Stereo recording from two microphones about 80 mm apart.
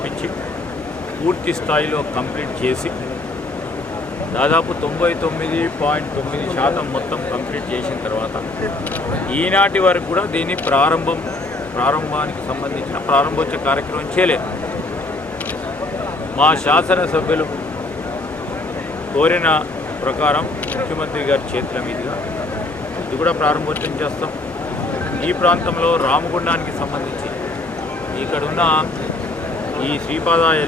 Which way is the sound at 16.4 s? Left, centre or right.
Centre.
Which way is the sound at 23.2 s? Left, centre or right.
Left.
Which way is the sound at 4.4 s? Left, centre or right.
Centre.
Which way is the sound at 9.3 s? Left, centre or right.
Centre.